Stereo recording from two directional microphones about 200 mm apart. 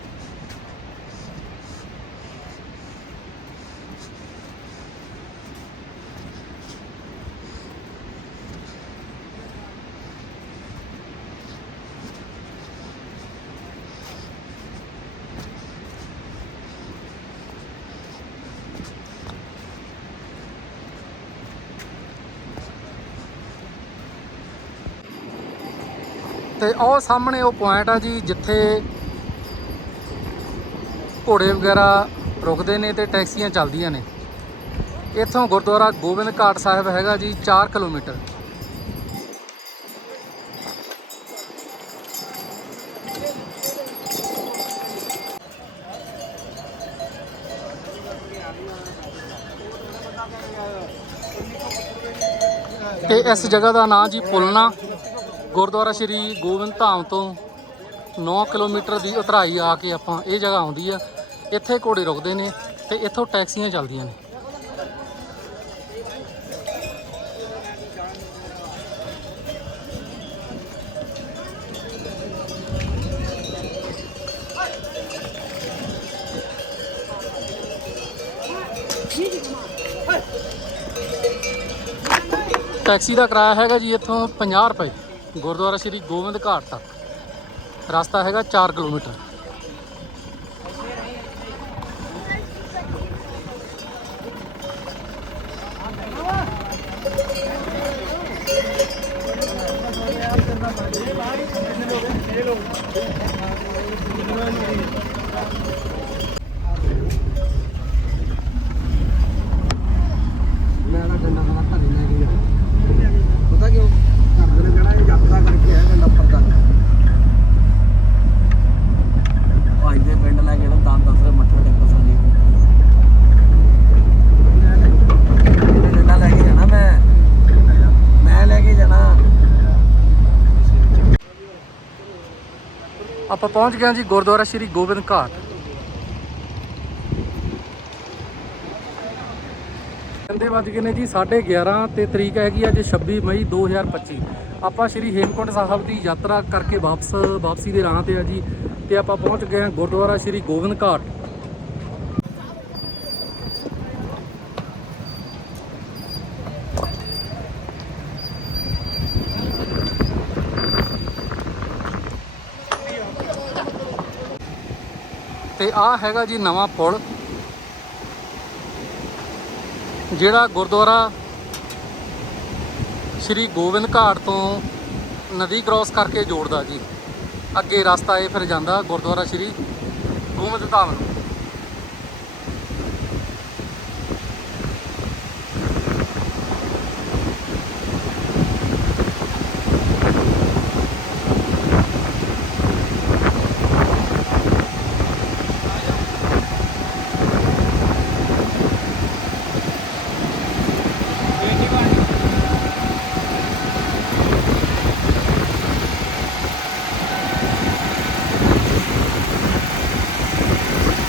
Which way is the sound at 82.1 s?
10° left (ahead or behind).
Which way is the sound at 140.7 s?
10° right (ahead or behind).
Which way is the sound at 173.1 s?
20° left (ahead or behind).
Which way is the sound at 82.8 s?
30° left (ahead or behind).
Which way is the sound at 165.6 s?
15° left (ahead or behind).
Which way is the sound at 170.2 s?
20° left (ahead or behind).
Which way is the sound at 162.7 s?
25° left (ahead or behind).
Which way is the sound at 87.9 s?
20° left (ahead or behind).